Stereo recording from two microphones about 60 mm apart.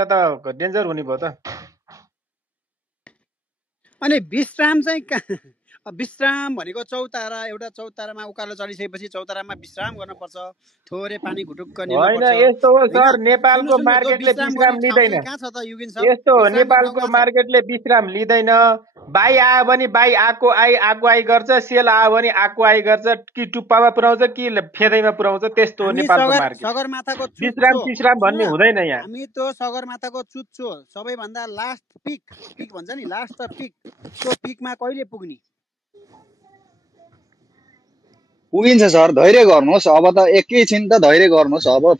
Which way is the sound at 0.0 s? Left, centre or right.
Right.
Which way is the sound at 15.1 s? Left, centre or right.
Centre.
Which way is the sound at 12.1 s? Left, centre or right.
Right.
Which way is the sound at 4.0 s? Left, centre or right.
Left.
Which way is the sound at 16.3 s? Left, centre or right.
Right.